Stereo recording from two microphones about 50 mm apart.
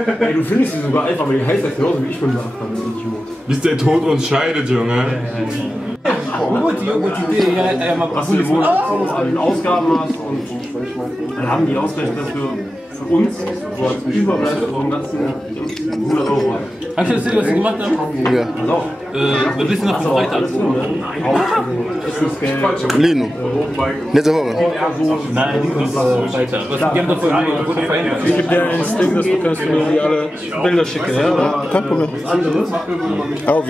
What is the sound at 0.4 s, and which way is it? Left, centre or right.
A man's voice, left.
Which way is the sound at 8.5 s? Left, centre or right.
Right.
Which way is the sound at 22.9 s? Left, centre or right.
Centre.